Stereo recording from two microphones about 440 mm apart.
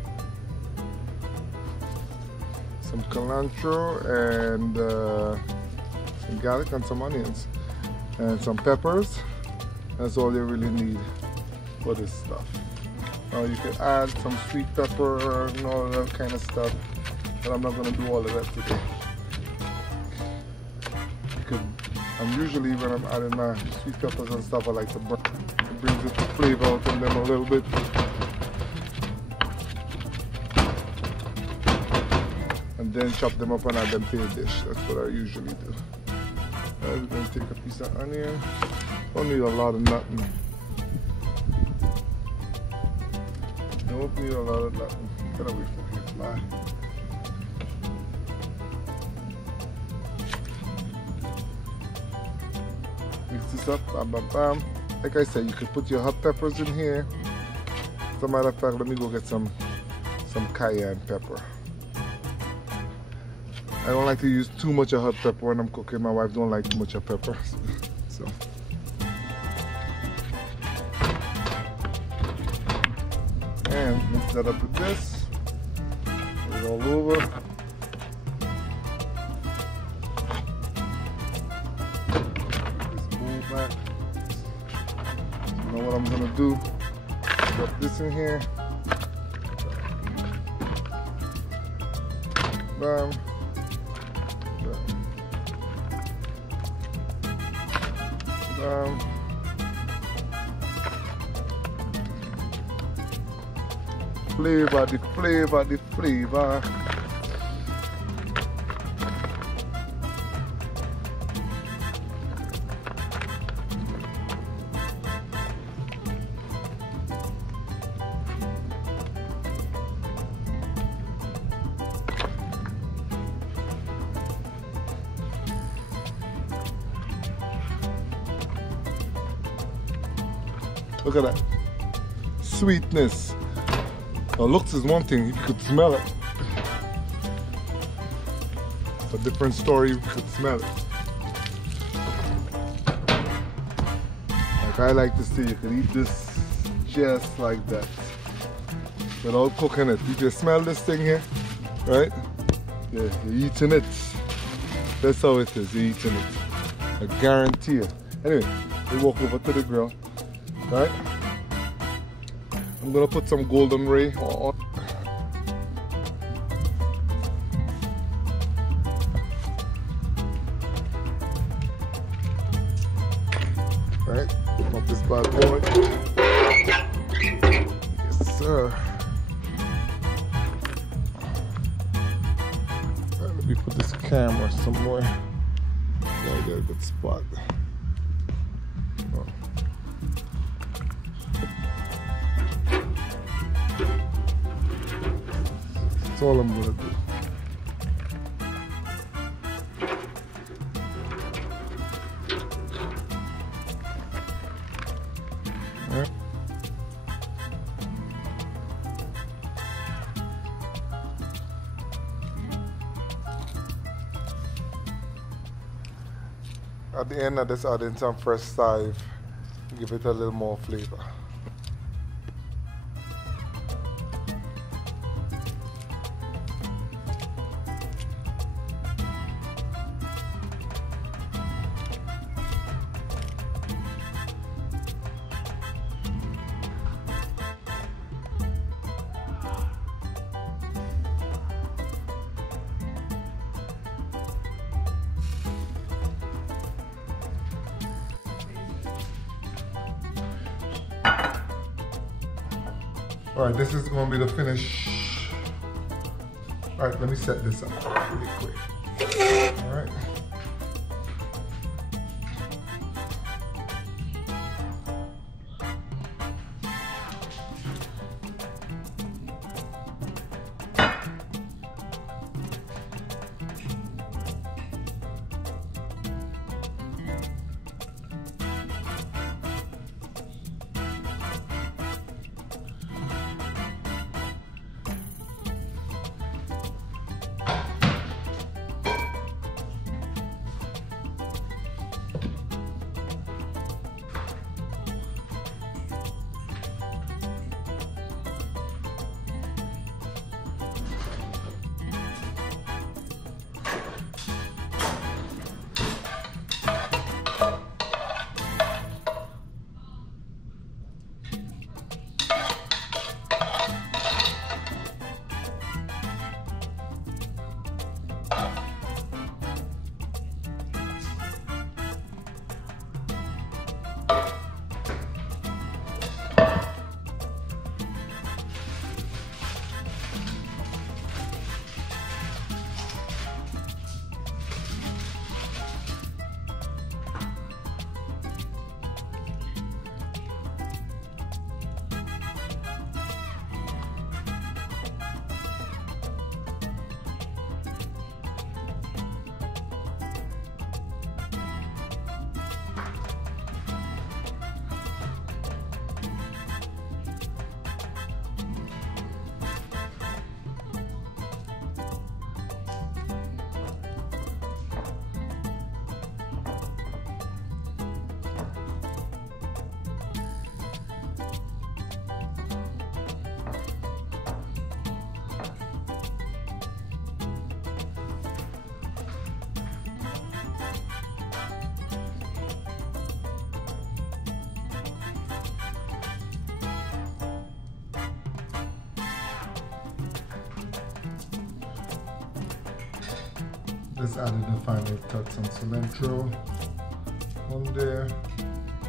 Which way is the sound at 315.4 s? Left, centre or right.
Right.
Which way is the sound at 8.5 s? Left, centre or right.
Centre.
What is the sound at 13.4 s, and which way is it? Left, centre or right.
Speech, centre.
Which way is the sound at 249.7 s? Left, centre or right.
Right.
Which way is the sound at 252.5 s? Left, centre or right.
Right.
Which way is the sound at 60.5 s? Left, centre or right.
Centre.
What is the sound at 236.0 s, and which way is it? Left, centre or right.
Music, right.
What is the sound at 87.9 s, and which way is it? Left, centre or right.
Speech, centre.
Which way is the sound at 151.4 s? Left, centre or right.
Centre.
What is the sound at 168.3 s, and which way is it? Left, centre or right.
Music, right.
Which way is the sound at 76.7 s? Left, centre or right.
Centre.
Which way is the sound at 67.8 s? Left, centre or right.
Right.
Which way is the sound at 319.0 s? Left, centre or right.
Right.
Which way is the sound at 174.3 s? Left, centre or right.
Right.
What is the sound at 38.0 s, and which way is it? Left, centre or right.
Speech, centre.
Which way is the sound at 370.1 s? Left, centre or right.
Right.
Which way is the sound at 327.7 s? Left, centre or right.
Right.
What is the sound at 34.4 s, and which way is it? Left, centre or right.
Speech, centre.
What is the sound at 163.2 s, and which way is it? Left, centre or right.
Speech, centre.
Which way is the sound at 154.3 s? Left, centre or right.
Centre.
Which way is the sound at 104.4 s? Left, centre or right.
Centre.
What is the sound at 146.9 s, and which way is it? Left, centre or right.
Speech, centre.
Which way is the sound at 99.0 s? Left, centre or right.
Right.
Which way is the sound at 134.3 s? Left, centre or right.
Centre.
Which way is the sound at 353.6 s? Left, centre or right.
Right.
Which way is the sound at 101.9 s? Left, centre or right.
Right.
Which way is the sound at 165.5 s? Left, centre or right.
Right.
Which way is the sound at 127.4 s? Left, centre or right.
Right.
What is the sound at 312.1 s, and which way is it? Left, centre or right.
Music, centre.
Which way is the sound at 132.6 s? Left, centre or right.
Centre.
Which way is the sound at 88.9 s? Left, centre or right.
Centre.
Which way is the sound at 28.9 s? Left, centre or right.
Centre.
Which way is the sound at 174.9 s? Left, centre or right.
Centre.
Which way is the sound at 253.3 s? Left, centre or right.
Centre.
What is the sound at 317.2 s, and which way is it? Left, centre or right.
Music, right.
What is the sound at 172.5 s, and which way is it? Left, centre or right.
Music, right.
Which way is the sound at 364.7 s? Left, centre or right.
Right.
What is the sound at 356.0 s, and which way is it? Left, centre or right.
Music, right.